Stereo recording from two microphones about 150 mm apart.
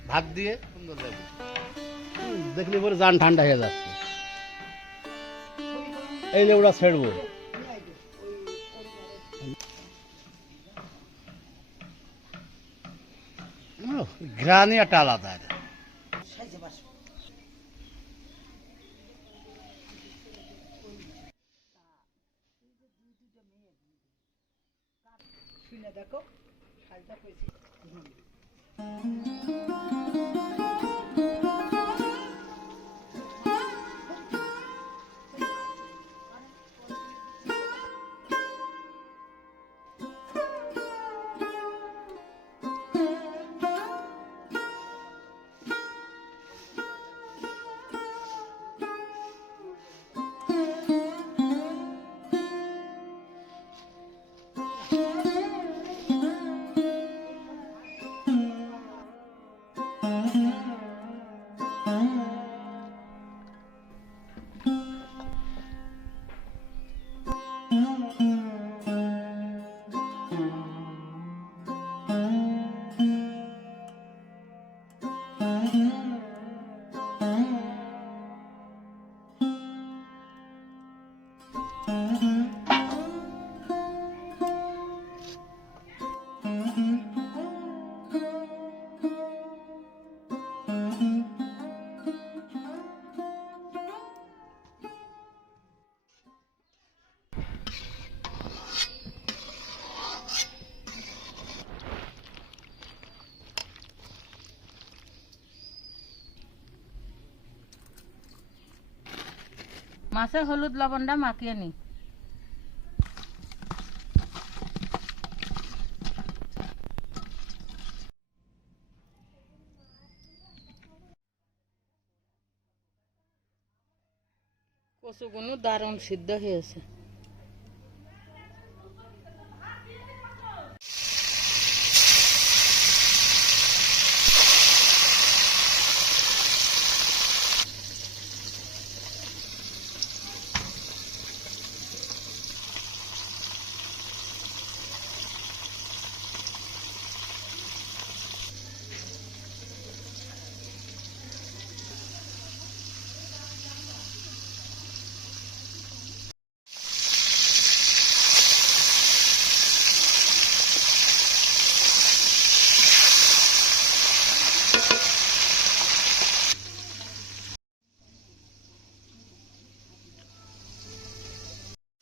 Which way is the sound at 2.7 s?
Centre (ahead or behind).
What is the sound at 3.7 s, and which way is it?
Music, centre (ahead or behind).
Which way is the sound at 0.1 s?
10° right (ahead or behind).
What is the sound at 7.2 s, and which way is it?
Music, centre (ahead or behind).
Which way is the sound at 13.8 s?
20° right (ahead or behind).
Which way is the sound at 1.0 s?
Centre (ahead or behind).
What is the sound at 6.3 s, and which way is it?
Speech, 45° left (ahead or behind).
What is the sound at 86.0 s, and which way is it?
Music, centre (ahead or behind).